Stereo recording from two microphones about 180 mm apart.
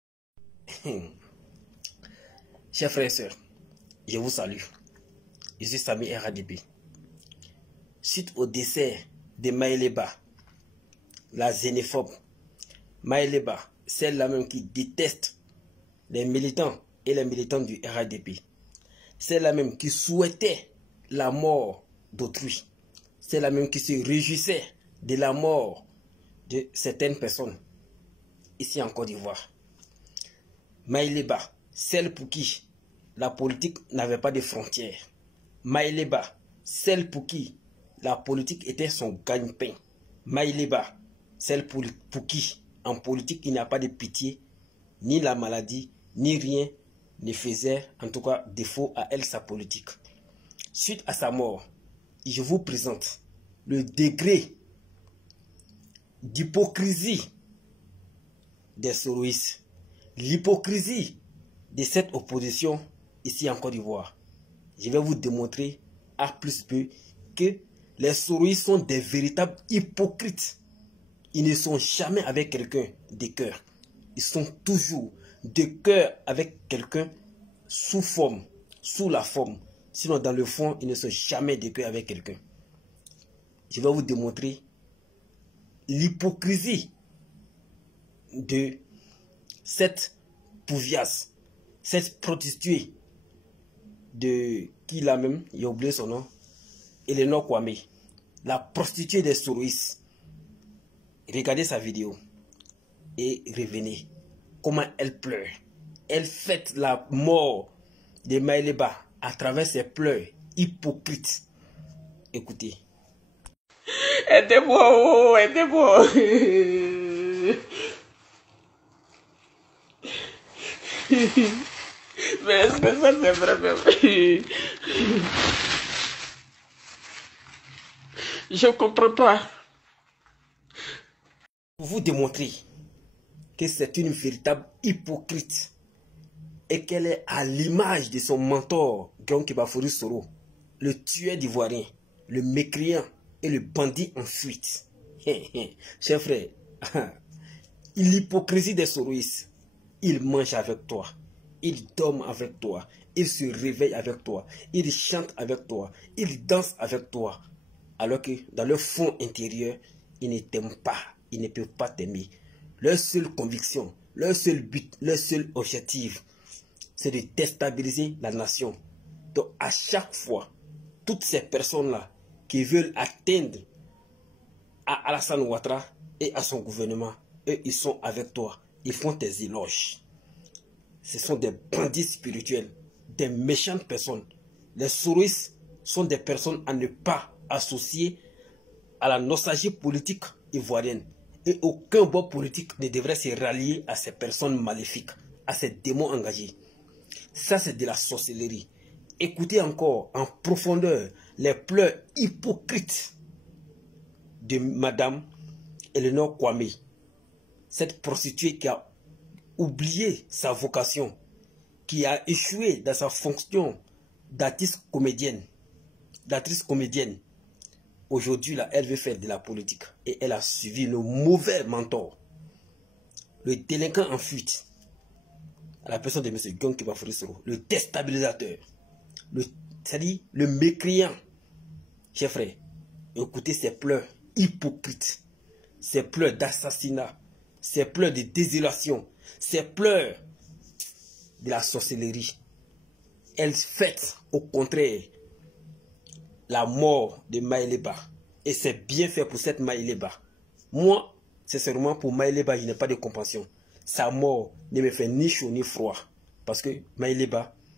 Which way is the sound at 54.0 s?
20° right (ahead or behind).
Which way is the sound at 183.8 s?
15° right (ahead or behind).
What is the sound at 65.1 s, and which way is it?
Speech, 15° right (ahead or behind).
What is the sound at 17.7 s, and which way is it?
Speech, centre (ahead or behind).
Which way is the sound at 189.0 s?
Centre (ahead or behind).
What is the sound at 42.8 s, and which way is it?
Speech, 15° right (ahead or behind).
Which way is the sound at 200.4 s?
Centre (ahead or behind).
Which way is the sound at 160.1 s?
15° right (ahead or behind).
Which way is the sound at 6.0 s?
15° right (ahead or behind).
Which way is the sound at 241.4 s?
15° right (ahead or behind).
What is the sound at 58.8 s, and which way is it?
Speech, 15° right (ahead or behind).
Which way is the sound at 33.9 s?
15° right (ahead or behind).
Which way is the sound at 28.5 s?
20° right (ahead or behind).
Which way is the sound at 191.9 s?
10° right (ahead or behind).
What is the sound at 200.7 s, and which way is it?
Speech, 15° right (ahead or behind).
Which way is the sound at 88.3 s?
15° right (ahead or behind).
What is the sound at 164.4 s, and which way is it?
Speech, 15° right (ahead or behind).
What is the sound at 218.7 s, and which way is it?
Speech, 15° right (ahead or behind).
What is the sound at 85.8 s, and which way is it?
Speech, 15° right (ahead or behind).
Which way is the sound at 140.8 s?
15° right (ahead or behind).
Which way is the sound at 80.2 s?
Centre (ahead or behind).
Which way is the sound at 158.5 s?
15° right (ahead or behind).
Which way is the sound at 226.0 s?
15° right (ahead or behind).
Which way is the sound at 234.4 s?
20° right (ahead or behind).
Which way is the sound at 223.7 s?
15° right (ahead or behind).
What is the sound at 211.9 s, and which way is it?
Speech, 15° right (ahead or behind).